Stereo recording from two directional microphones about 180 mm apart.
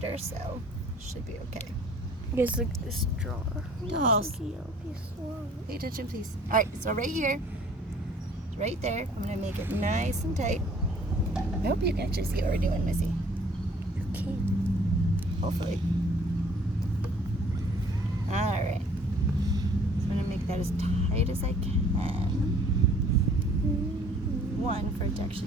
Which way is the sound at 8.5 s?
40° right (ahead or behind).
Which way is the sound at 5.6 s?
55° right (ahead or behind).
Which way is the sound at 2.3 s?
5° right (ahead or behind).